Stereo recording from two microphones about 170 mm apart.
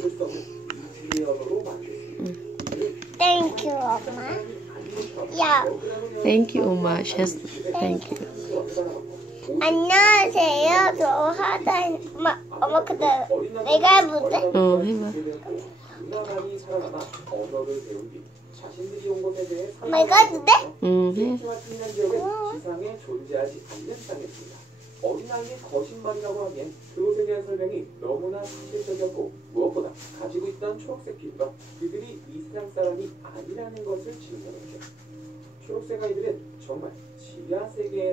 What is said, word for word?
Thank you, Oma. Yeah. Thank you, Oma. Just thank you. 안녕하세요. 저 하다 엄마 엄마 그때 내가 해볼래? 어 해봐. 엄마 이거 해도 돼? 응 해. 어린아이의 거짓말이라고 하기엔 그것에 대한 설명이 너무나 사실적이었고 무엇보다 가지고 있던 초록색 빛과 그들이 이 세상 사람이 아니라는 것을 증명했죠. 초록색 아이들은 정말 지하 세계에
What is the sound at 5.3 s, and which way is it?
A child's voice, 5° left (ahead or behind).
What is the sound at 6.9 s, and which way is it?
A child's voice, 5° left (ahead or behind).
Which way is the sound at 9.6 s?
5° left (ahead or behind).